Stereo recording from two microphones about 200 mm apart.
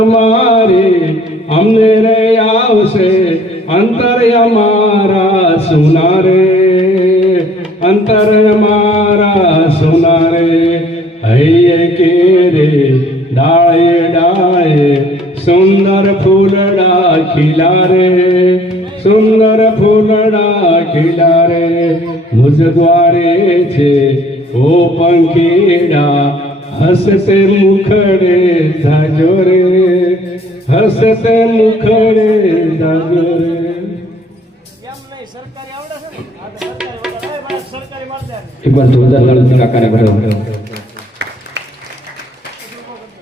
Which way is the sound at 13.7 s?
30° left (ahead or behind).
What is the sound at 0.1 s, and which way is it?
Mantra, 30° left (ahead or behind).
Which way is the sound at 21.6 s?
30° left (ahead or behind).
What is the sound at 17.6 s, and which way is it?
Mantra, 30° left (ahead or behind).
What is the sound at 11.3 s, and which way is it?
Mantra, 30° left (ahead or behind).